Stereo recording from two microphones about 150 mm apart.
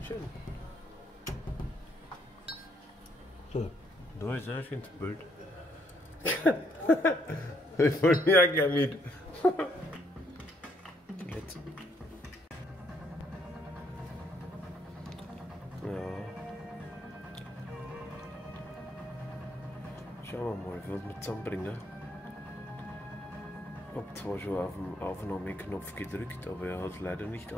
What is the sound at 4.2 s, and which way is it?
Speech, 15° left (ahead or behind).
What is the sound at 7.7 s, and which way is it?
A man's voice, 15° left (ahead or behind).